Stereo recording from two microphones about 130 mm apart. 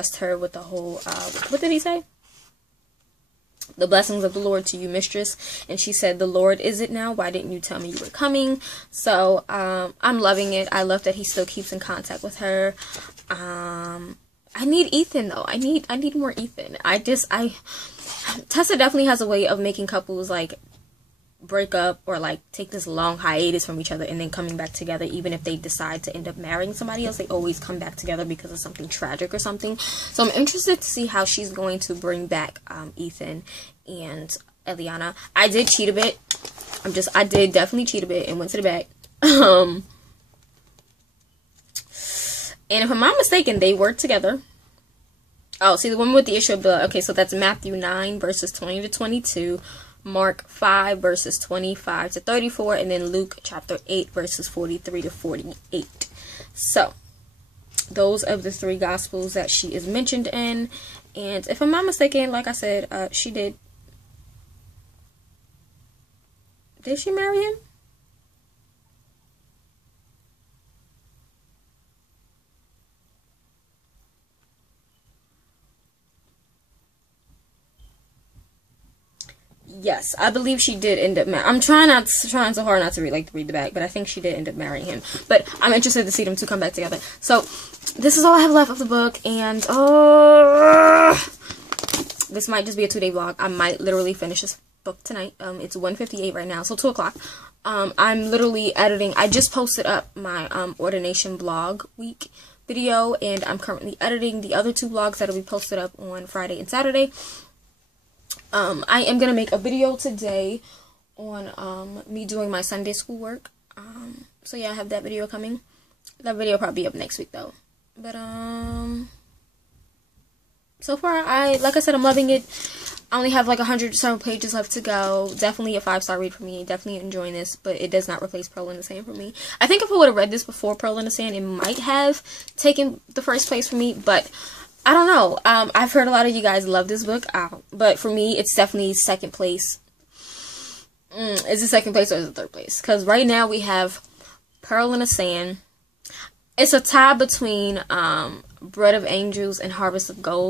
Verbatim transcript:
her with the whole, uh, what did he say? The blessings of the Lord to you, mistress. And she said, the Lord is it now? Why didn't you tell me you were coming? So um, I'm loving it. I love that he still keeps in contact with her. Um, I need Ethan though. I need I need more Ethan. I just I Tessa definitely has a way of making couples like break up or like take this long hiatus from each other and then coming back together. Even if they decide to end up marrying somebody else, they always come back together because of something tragic or something. So I'm interested to see how she's going to bring back um, Ethan and Eliana. I did cheat a bit. I'm just I did definitely cheat a bit and went to the back. Um, and if I'm not mistaken, they worked together. Oh, see, the woman with the issue of blood. Okay, so that's Matthew nine verses twenty to twenty-two. Mark five verses twenty-five to thirty-four, and then Luke chapter eight verses forty-three to forty-eight. So those are the three gospels that she is mentioned in. And if I'm not mistaken, like I said, uh, she did. Did she marry him? Yes, I believe she did end up marrying. I'm trying not to, trying so hard not to read like to read the back, but I think she did end up marrying him. But I'm interested to see them two come back together. So this is all I have left of the book, and uh, this might just be a two-day vlog. I might literally finish this book tonight. Um, it's one fifty-eight right now, so two o'clock. Um, I'm literally editing. I just posted up my um ordination blog week video, and I'm currently editing the other two vlogs that'll be posted up on Friday and Saturday. Um, I am going to make a video today on um, me doing my Sunday school work. Um, so yeah, I have that video coming. That video will probably be up next week though. But um, so far, I like I said, I'm loving it. I only have like a hundred several pages left to go. Definitely a five star read for me. Definitely enjoying this, but it does not replace Pearl in the Sand for me. I think if I would have read this before Pearl in the Sand, it might have taken the first place for me, but I don't know. Um, I've heard a lot of you guys love this book, uh, but for me, it's definitely second place. Mm, is it second place or is it third place? Because right now we have Pearl in the Sand. It's a tie between um, Bread of Angels and Harvest of Gold.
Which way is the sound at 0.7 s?
35° right (ahead or behind).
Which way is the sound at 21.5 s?
15° right (ahead or behind).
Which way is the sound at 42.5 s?
15° right (ahead or behind).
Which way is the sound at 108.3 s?
15° right (ahead or behind).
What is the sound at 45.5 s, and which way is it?
Speech, 15° right (ahead or behind).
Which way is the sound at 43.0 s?
15° right (ahead or behind).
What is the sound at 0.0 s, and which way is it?
Speech, 15° right (ahead or behind).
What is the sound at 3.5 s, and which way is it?
Speech, 15° right (ahead or behind).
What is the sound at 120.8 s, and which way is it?
A woman's voice, 15° right (ahead or behind).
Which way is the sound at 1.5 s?
15° right (ahead or behind).